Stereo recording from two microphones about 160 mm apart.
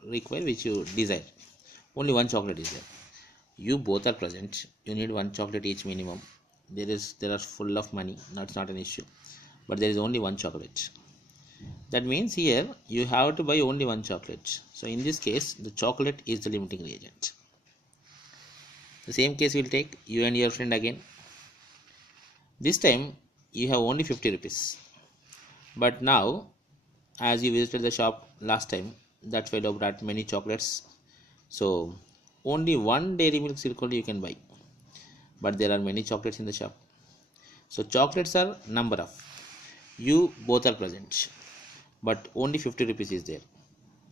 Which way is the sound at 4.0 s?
80° left.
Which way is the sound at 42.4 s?
55° left (ahead or behind).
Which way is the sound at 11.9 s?
65° left (ahead or behind).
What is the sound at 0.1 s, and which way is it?
Speech, 65° left (ahead or behind).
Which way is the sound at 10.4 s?
35° left (ahead or behind).